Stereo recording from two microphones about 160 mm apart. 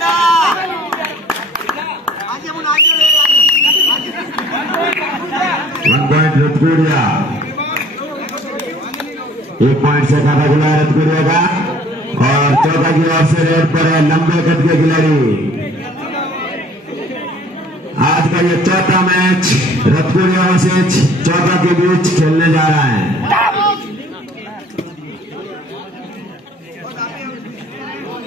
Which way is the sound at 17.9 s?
60° right (ahead or behind).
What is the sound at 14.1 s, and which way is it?
A man's voice, 55° right (ahead or behind).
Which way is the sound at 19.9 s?
60° right (ahead or behind).